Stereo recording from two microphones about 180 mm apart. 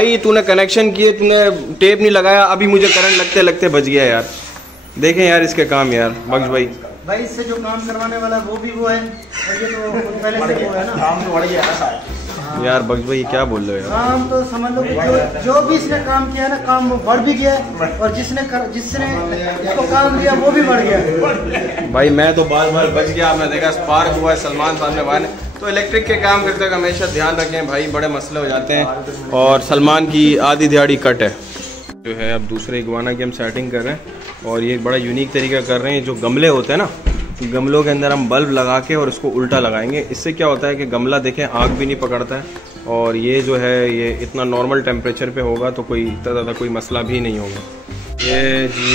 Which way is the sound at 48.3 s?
5° right (ahead or behind).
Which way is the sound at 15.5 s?
15° right (ahead or behind).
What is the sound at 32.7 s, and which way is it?
Speech, 10° right (ahead or behind).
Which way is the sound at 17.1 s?
20° right (ahead or behind).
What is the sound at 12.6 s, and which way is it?
A man's voice, 5° right (ahead or behind).